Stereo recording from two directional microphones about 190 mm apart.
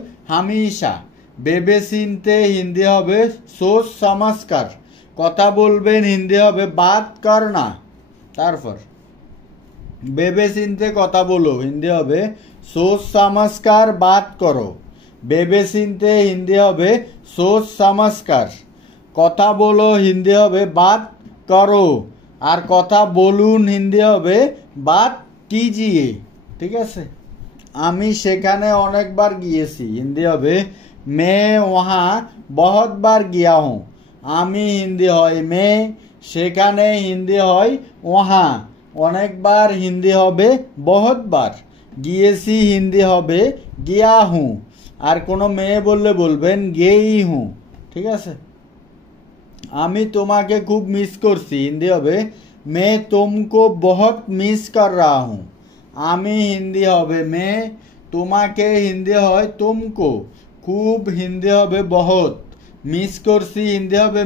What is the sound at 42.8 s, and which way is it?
Speech, 25° left (ahead or behind).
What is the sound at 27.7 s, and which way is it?
Speech, 20° left (ahead or behind).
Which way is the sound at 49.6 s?
30° left (ahead or behind).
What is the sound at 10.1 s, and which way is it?
Speech, 45° left (ahead or behind).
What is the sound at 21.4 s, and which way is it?
Speech, 25° left (ahead or behind).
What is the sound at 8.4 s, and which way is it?
Speech, 45° left (ahead or behind).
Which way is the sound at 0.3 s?
40° left (ahead or behind).